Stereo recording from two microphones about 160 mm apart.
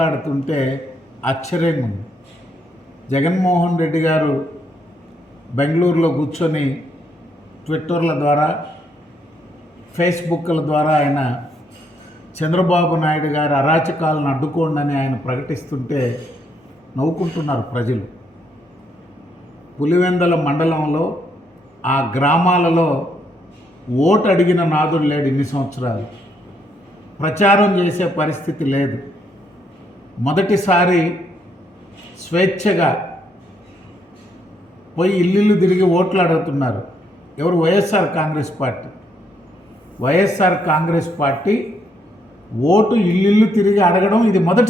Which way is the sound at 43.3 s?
20° left (ahead or behind).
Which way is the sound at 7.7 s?
40° left (ahead or behind).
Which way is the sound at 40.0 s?
45° left (ahead or behind).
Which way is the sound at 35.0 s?
45° left (ahead or behind).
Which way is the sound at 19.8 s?
45° left (ahead or behind).